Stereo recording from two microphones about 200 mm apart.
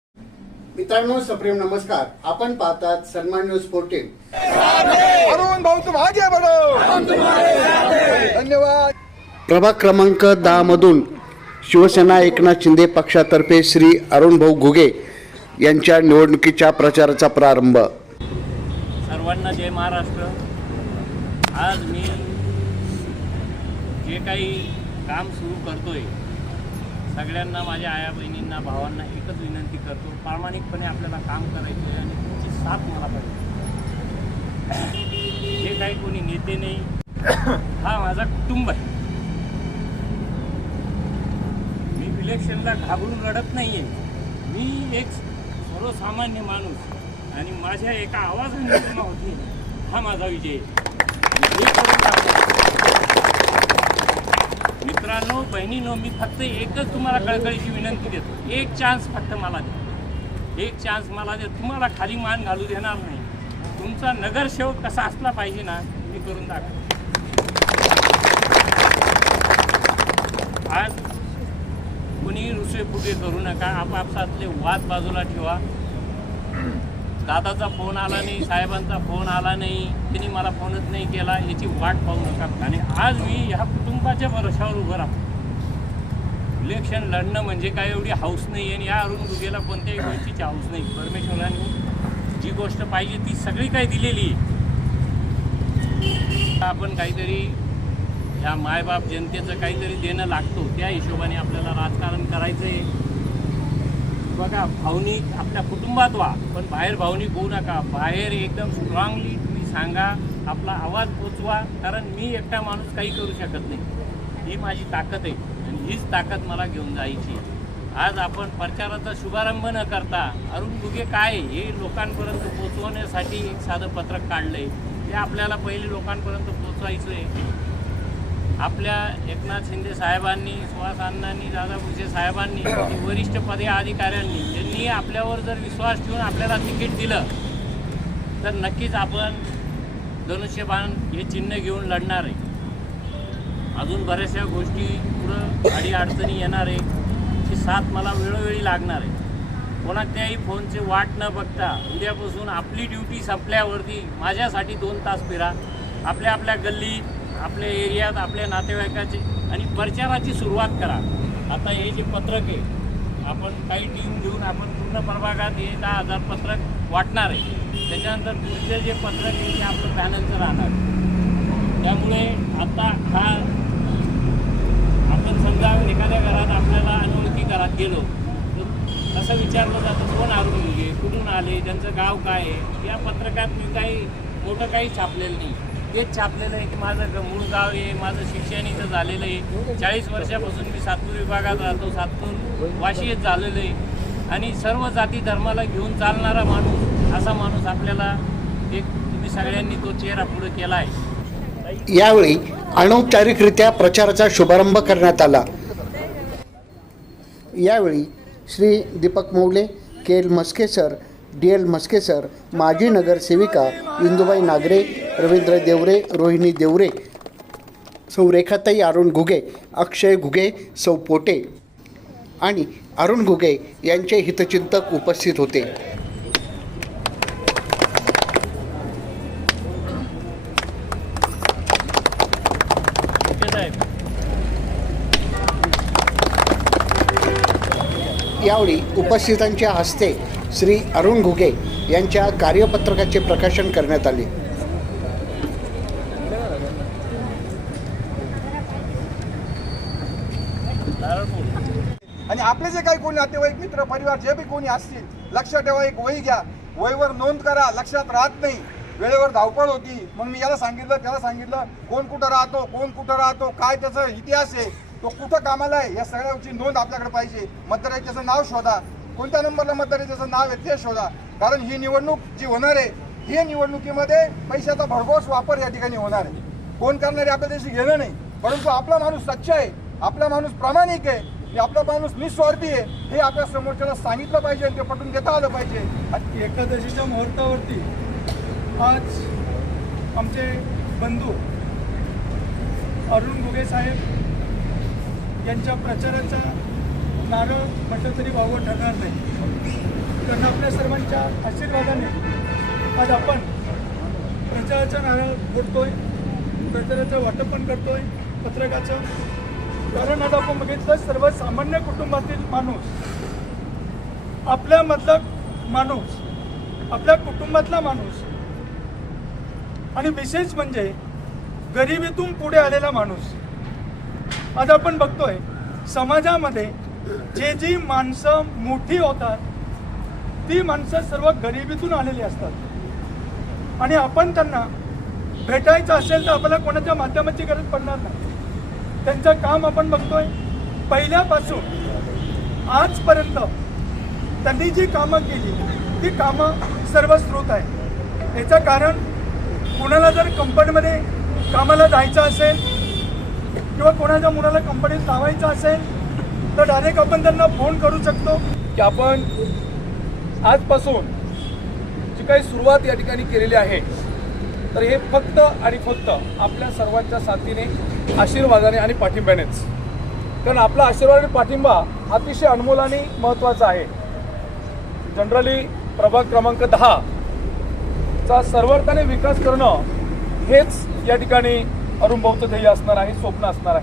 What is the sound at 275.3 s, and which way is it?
Speech, 15° left (ahead or behind).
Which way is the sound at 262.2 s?
15° left (ahead or behind).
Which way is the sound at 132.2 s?
Centre (ahead or behind).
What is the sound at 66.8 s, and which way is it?
Chop, 35° left (ahead or behind).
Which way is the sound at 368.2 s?
60° left (ahead or behind).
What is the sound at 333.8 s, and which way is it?
Speech, 5° right (ahead or behind).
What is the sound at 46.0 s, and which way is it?
Speech, 35° right (ahead or behind).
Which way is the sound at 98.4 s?
Centre (ahead or behind).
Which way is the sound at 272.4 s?
45° left (ahead or behind).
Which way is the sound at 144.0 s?
Centre (ahead or behind).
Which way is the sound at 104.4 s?
15° right (ahead or behind).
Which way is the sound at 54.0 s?
35° left (ahead or behind).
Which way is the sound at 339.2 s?
10° right (ahead or behind).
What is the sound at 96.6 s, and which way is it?
Speech, centre (ahead or behind).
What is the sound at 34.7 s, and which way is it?
Vehicle, 10° left (ahead or behind).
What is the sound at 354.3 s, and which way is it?
Speech, 10° right (ahead or behind).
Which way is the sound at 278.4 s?
Centre (ahead or behind).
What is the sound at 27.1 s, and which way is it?
Speech, centre (ahead or behind).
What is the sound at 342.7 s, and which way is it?
Speech, 10° right (ahead or behind).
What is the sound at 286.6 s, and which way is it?
Speech, 60° right (ahead or behind).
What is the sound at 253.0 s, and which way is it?
A man's voice, 15° left (ahead or behind).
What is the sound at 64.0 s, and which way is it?
Speech, centre (ahead or behind).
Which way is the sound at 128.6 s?
5° left (ahead or behind).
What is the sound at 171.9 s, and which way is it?
Speech, 30° right (ahead or behind).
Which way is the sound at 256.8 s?
15° left (ahead or behind).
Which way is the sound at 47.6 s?
45° right (ahead or behind).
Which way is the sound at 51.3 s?
40° left (ahead or behind).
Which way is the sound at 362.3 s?
60° left (ahead or behind).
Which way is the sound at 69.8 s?
55° left (ahead or behind).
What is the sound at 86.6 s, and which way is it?
Speech, centre (ahead or behind).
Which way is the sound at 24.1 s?
Centre (ahead or behind).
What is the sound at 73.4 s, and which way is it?
Speech, centre (ahead or behind).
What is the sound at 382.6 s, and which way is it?
Speech, 5° left (ahead or behind).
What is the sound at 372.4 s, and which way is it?
Speech, 15° left (ahead or behind).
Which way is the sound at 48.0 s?
45° right (ahead or behind).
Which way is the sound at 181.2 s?
35° right (ahead or behind).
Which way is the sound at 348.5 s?
10° right (ahead or behind).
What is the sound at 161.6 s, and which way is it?
Speech, 30° left (ahead or behind).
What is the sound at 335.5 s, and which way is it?
Speech, 5° right (ahead or behind).